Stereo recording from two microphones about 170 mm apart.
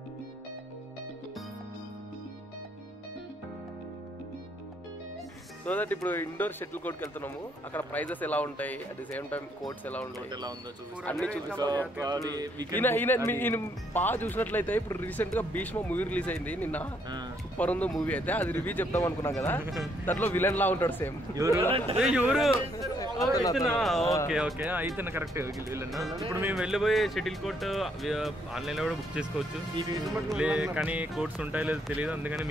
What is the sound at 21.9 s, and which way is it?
Speech, 5° right (ahead or behind).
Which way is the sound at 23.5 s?
Centre (ahead or behind).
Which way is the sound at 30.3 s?
5° right (ahead or behind).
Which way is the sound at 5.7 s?
10° left (ahead or behind).